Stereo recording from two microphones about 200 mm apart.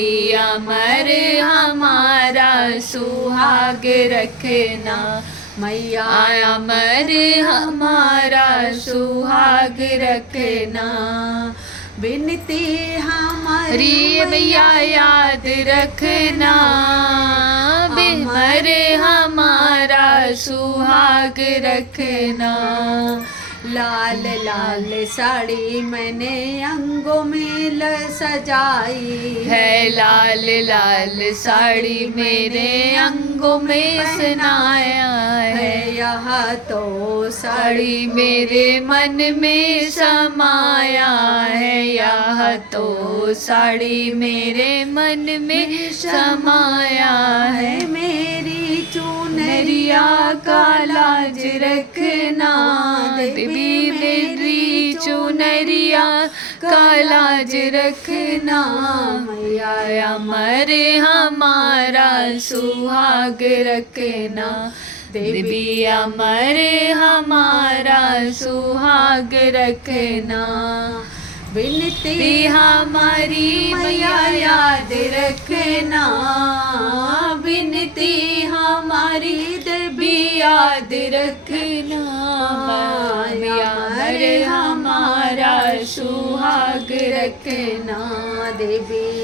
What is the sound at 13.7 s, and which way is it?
Music, 55° right (ahead or behind).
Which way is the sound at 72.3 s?
50° right (ahead or behind).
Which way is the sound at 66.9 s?
35° right (ahead or behind).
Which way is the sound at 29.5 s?
45° right (ahead or behind).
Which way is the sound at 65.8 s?
35° right (ahead or behind).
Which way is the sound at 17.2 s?
55° right (ahead or behind).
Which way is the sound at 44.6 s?
50° right (ahead or behind).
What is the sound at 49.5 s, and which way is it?
Music, 50° right (ahead or behind).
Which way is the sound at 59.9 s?
45° right (ahead or behind).